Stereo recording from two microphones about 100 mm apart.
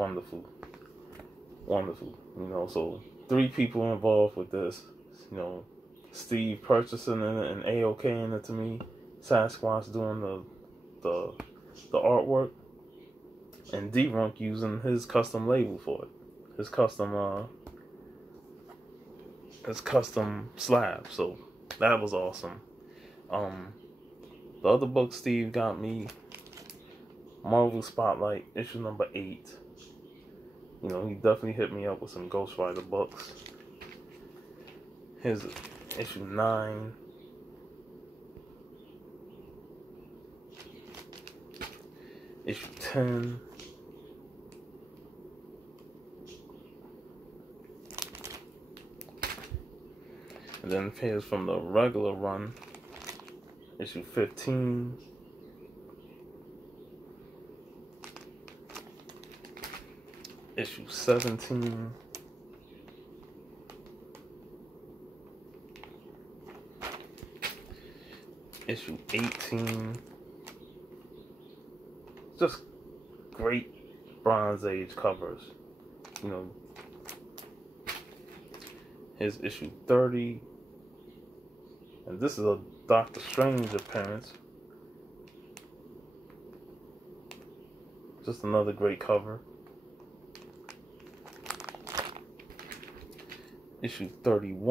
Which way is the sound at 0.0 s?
5° left (ahead or behind).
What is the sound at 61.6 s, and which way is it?
Speech, 30° right (ahead or behind).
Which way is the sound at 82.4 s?
5° right (ahead or behind).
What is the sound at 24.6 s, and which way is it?
Speech, centre (ahead or behind).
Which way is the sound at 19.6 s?
5° right (ahead or behind).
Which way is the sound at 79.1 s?
Centre (ahead or behind).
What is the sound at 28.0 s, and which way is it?
Speech, 20° left (ahead or behind).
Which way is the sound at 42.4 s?
Centre (ahead or behind).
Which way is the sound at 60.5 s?
Centre (ahead or behind).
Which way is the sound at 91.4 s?
5° right (ahead or behind).